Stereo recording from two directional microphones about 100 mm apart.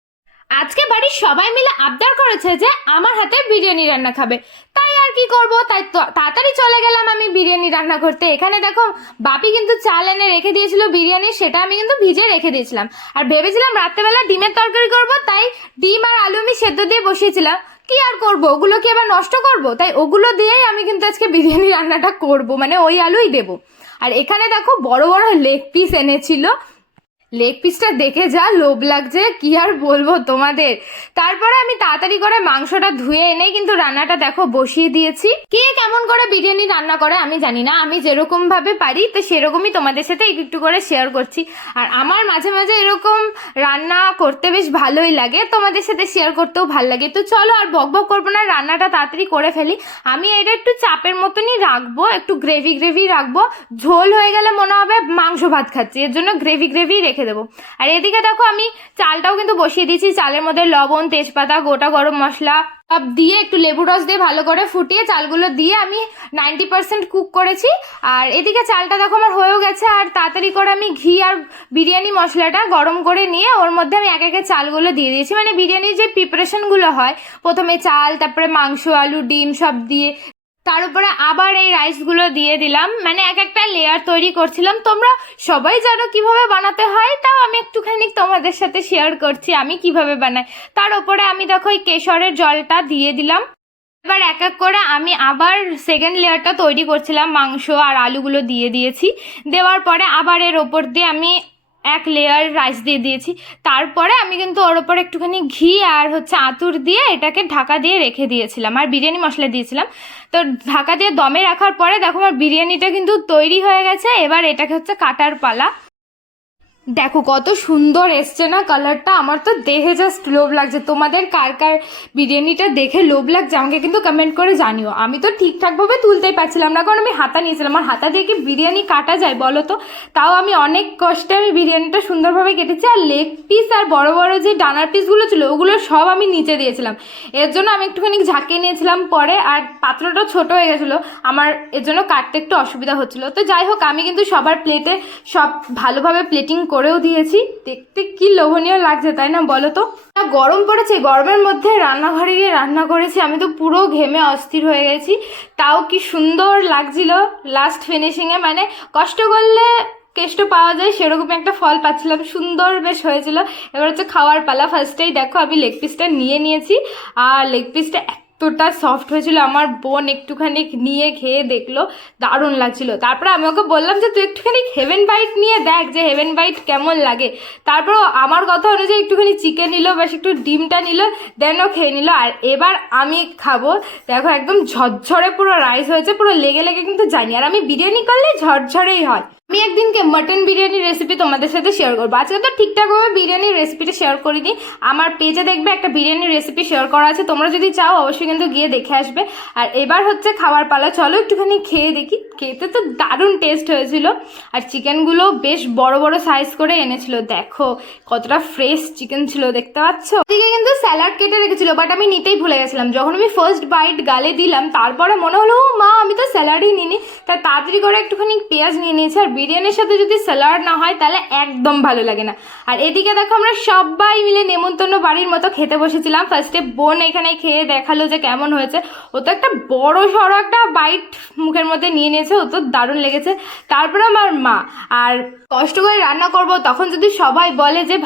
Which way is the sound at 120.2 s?
30° left (ahead or behind).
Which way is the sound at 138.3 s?
15° left (ahead or behind).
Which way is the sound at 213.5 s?
25° left (ahead or behind).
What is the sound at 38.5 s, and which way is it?
A woman's voice, 30° left (ahead or behind).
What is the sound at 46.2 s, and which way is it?
Speech, 35° left (ahead or behind).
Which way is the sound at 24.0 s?
35° left (ahead or behind).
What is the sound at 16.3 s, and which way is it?
A child's voice, 25° left (ahead or behind).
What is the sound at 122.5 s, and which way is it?
A woman's voice, 90° left.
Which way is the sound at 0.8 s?
90° left.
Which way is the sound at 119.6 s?
55° left (ahead or behind).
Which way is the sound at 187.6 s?
30° left (ahead or behind).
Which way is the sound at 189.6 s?
65° left (ahead or behind).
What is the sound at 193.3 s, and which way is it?
A woman's voice, 30° left (ahead or behind).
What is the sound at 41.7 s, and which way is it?
A woman's voice, 40° left (ahead or behind).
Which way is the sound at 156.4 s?
15° left (ahead or behind).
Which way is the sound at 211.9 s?
20° left (ahead or behind).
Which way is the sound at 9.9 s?
45° left (ahead or behind).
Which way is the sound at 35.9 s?
40° left (ahead or behind).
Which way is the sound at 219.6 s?
5° left (ahead or behind).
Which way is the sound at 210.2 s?
50° left (ahead or behind).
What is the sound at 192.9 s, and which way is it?
A child's voice, 55° left (ahead or behind).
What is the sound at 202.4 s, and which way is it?
A woman's voice, 15° left (ahead or behind).